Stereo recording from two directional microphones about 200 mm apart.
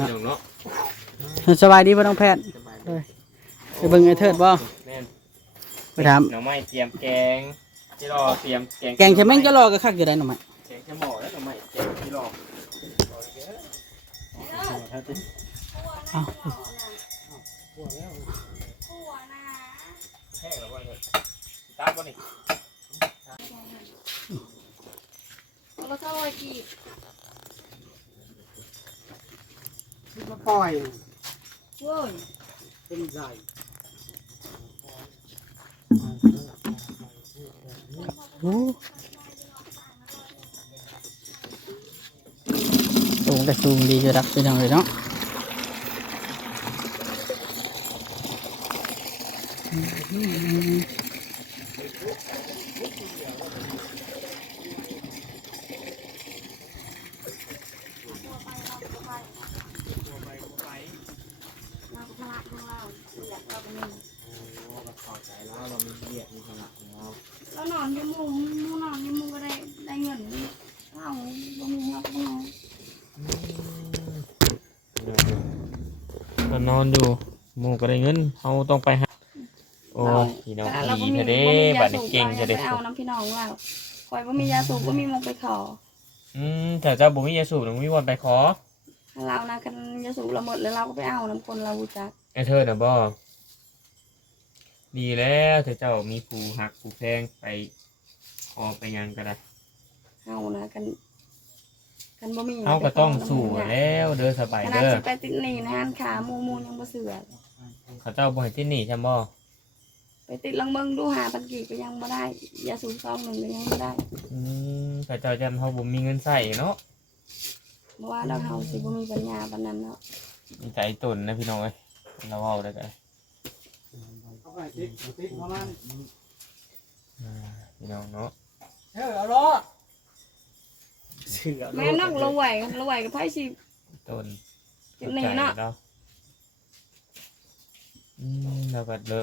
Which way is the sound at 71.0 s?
10° right (ahead or behind).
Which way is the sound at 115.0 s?
45° left (ahead or behind).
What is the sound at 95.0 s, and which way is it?
Speech, 50° left (ahead or behind).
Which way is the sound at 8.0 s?
15° right (ahead or behind).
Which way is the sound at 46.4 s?
10° left (ahead or behind).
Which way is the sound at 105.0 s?
5° right (ahead or behind).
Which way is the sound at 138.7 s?
40° left (ahead or behind).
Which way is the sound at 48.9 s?
45° left (ahead or behind).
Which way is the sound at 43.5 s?
35° left (ahead or behind).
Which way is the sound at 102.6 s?
45° left (ahead or behind).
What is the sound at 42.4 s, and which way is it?
Water, 35° left (ahead or behind).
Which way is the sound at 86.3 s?
35° left (ahead or behind).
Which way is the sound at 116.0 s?
40° left (ahead or behind).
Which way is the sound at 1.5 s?
30° left (ahead or behind).